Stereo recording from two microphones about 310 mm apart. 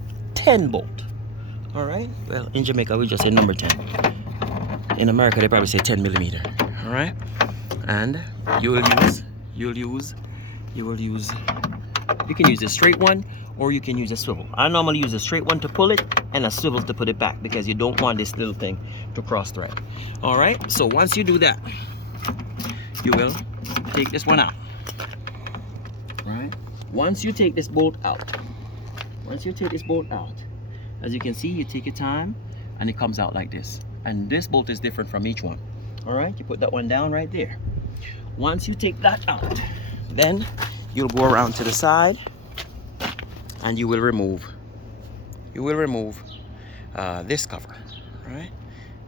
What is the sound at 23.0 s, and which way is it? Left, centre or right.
Speech, left.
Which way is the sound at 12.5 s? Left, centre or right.
Left.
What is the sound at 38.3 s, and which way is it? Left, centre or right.
Speech, centre.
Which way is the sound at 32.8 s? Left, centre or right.
Left.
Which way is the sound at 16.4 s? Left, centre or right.
Centre.